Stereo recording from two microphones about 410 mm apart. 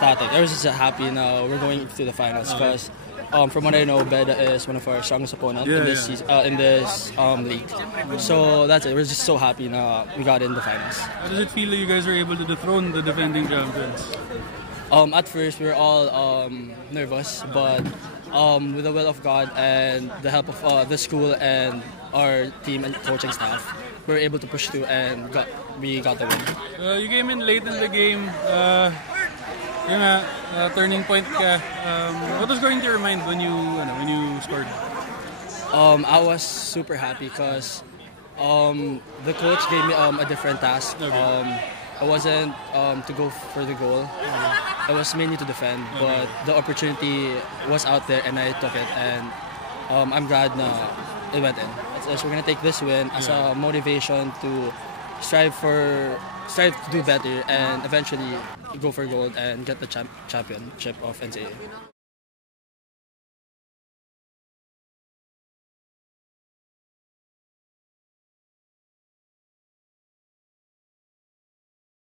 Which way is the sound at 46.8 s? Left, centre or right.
Left.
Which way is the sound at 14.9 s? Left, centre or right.
Left.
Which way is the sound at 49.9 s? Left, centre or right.
Left.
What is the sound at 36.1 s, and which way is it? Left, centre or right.
A man's voice, left.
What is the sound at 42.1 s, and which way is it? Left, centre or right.
Speech, left.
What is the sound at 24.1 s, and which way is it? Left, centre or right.
Speech, left.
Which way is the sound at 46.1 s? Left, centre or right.
Left.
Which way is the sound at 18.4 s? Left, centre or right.
Left.